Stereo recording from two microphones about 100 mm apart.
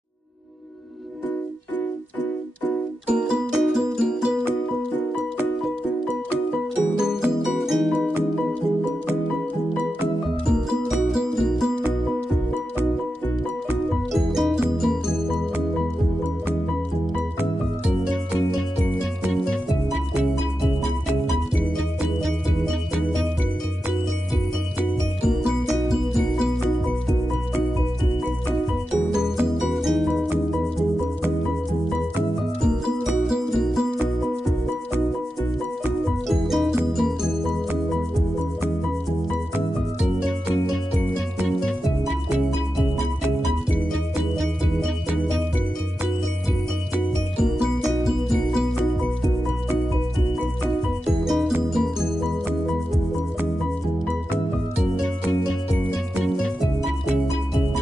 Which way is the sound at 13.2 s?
20° left (ahead or behind).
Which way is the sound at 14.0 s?
Centre (ahead or behind).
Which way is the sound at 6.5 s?
5° right (ahead or behind).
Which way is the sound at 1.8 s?
15° left (ahead or behind).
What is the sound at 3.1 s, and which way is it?
Music, 5° right (ahead or behind).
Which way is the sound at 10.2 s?
Centre (ahead or behind).